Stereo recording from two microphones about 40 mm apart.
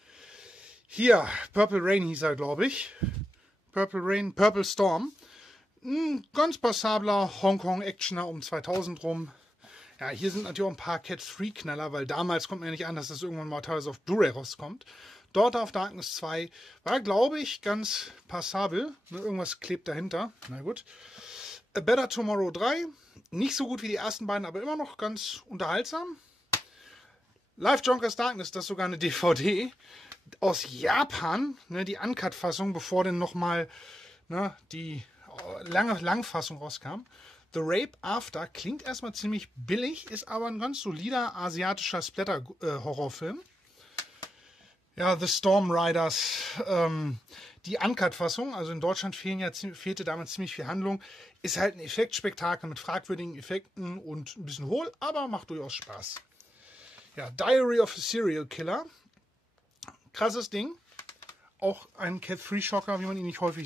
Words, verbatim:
Hier, Purple Rain hieß er, glaube ich. Purple Rain, Purple Storm. Ein ganz passabler Hongkong-Actioner um zweitausend rum. Ja, hier sind natürlich auch ein paar Cat-Free-Knaller, weil damals kommt mir ja nicht an, dass das irgendwann mal teilweise auf Blu-ray rauskommt. Daughter of Darkness zwei war, glaube ich, ganz passabel. Irgendwas klebt dahinter. Na gut. A Better Tomorrow drei. Nicht so gut wie die ersten beiden, aber immer noch ganz unterhaltsam. Live Jonkers Darkness, das ist sogar eine D V D. Aus Japan, ne, die Uncut-Fassung, bevor dann nochmal ne, die lange Langfassung rauskam. The Rape After klingt erstmal ziemlich billig, ist aber ein ganz solider asiatischer Splatter-Horrorfilm. Ja, The Storm Riders, ähm, die Uncut-Fassung, also in Deutschland fehlen ja, fehlte damals ziemlich viel Handlung, ist halt ein Effektspektakel mit fragwürdigen Effekten und ein bisschen hohl, aber macht durchaus Spaß. Ja, Diary of a Serial Killer. Krasses Ding. Auch ein Cat-Free-Schocker, wie man ihn nicht häufig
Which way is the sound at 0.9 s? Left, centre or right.
Right.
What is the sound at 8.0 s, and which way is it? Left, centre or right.
Speech, left.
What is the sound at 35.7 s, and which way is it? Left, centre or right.
Speech, centre.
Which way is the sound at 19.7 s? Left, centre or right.
Centre.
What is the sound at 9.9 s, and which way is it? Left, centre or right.
Speech, centre.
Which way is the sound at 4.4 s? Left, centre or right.
Centre.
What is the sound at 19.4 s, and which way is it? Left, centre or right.
Speech, right.